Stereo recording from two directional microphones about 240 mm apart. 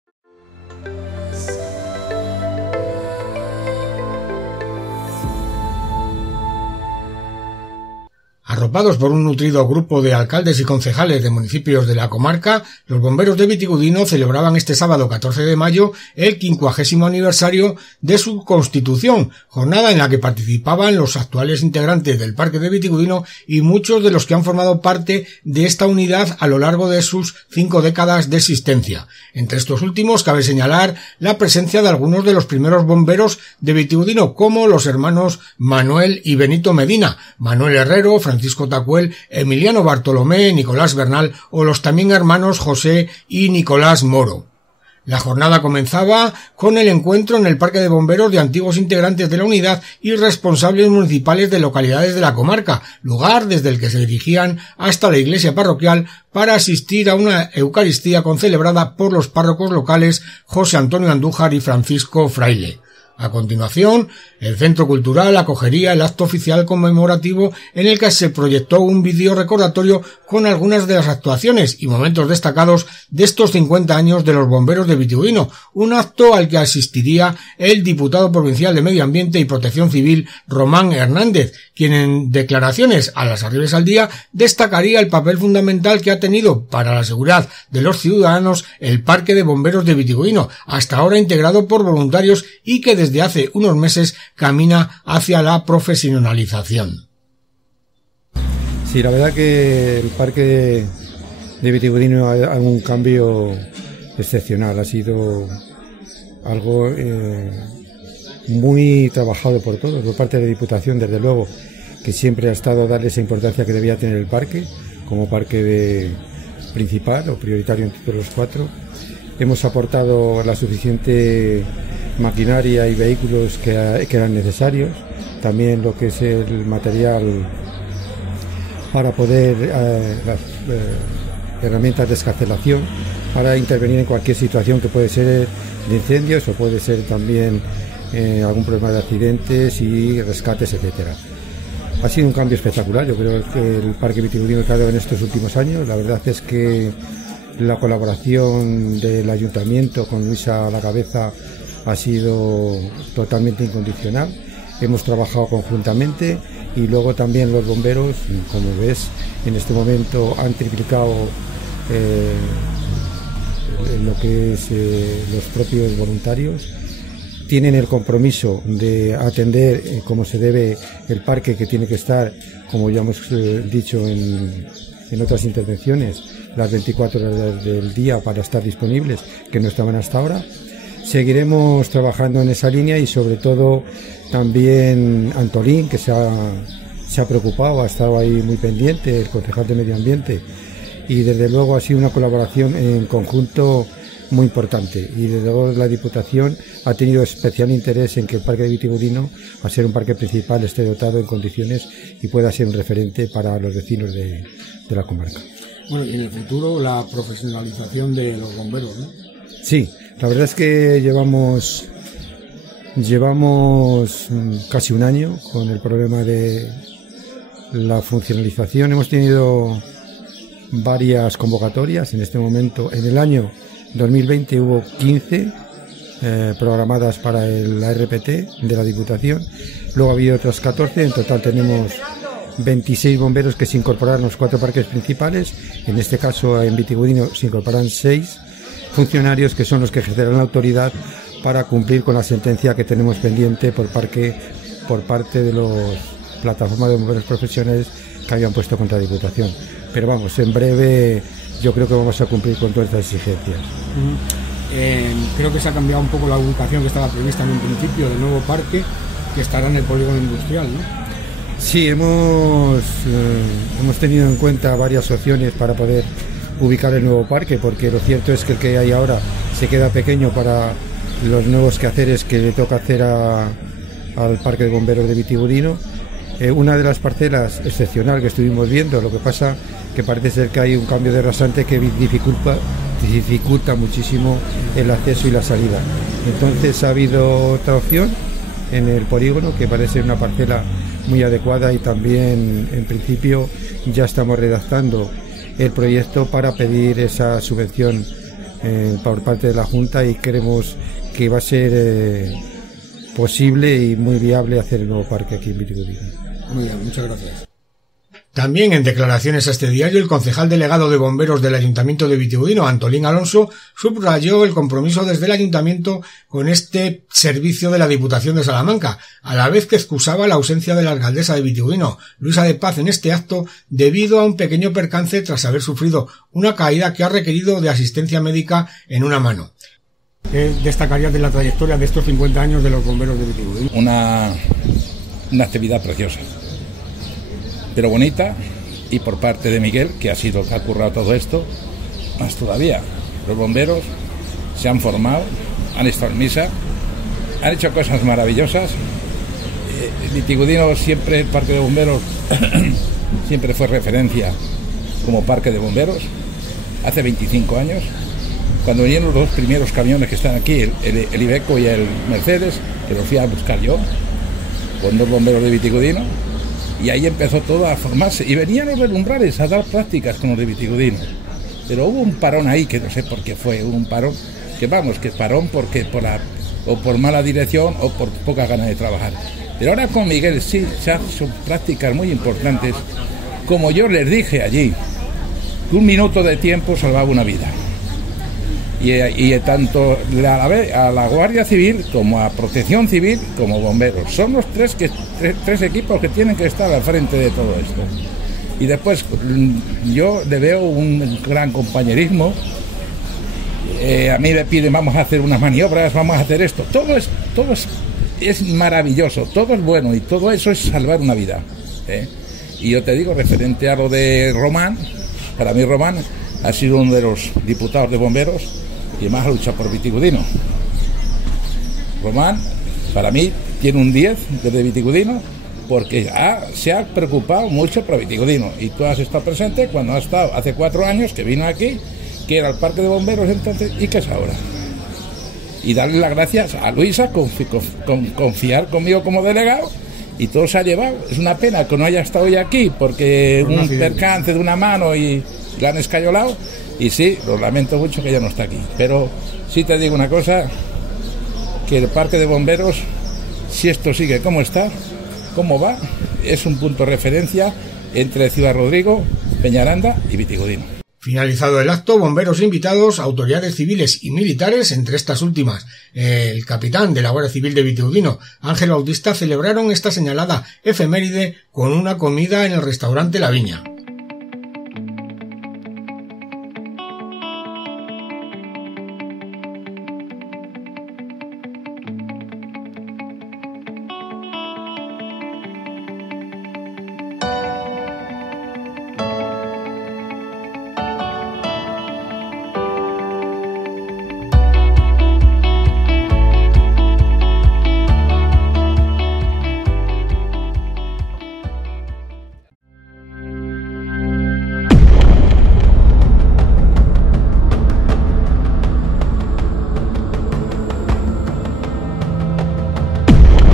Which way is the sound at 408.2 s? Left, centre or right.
Right.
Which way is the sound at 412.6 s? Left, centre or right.
Right.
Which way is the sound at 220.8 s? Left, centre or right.
Right.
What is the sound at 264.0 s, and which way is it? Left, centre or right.
Speech, right.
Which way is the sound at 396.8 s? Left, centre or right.
Right.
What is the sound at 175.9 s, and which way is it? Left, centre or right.
Speech, right.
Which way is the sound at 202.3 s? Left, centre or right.
Right.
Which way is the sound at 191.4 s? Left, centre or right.
Right.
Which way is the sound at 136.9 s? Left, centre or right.
Right.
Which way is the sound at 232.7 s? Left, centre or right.
Right.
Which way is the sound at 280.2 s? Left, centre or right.
Right.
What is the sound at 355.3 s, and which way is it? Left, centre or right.
Speech, right.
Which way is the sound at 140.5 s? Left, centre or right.
Right.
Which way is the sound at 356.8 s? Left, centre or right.
Right.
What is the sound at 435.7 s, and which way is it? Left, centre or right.
Speech, right.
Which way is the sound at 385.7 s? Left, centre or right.
Right.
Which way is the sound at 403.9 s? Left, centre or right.
Right.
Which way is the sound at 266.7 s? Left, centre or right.
Right.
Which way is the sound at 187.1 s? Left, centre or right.
Right.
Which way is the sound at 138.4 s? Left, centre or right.
Right.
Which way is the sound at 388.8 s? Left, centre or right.
Right.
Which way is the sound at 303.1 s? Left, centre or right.
Right.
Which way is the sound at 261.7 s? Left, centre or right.
Right.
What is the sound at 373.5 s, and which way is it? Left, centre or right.
Speech, right.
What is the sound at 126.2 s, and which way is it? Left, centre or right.
Speech, right.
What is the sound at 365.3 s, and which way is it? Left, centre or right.
Speech, right.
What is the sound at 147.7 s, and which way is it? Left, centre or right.
Speech, right.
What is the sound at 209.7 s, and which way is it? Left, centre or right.
Speech, right.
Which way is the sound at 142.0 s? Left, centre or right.
Right.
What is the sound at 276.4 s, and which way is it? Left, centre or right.
Speech, right.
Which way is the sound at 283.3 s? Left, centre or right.
Right.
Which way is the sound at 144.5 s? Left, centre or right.
Right.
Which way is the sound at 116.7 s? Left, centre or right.
Right.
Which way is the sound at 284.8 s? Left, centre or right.
Right.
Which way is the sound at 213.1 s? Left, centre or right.
Right.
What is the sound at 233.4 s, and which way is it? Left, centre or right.
Speech, right.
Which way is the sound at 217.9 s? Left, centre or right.
Right.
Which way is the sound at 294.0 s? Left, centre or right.
Right.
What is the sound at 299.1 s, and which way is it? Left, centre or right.
Speech, right.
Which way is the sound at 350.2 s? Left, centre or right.
Right.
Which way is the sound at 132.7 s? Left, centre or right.
Right.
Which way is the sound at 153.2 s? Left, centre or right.
Right.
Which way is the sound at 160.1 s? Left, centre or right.
Right.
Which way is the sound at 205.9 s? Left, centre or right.
Left.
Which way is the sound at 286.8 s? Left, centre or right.
Right.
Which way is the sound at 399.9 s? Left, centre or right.
Right.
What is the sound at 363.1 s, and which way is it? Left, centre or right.
Speech, right.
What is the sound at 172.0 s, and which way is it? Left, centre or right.
Speech, right.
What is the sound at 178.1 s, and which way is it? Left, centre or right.
Speech, right.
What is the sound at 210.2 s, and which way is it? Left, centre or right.
Speech, right.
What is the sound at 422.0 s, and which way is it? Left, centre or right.
Speech, right.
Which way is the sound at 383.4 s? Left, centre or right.
Right.